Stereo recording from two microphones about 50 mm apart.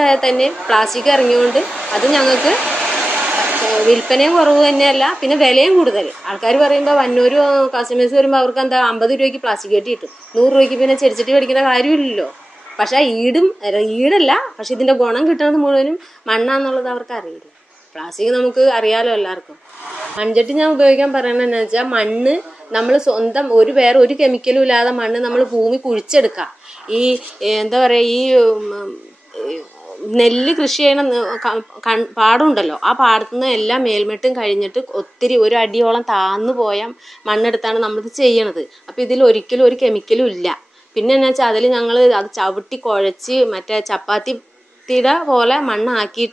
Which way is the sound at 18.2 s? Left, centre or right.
Centre.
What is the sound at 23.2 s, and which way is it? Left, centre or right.
A woman's voice, centre.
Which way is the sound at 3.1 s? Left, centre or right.
Right.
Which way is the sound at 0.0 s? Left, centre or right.
Centre.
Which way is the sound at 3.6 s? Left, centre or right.
Centre.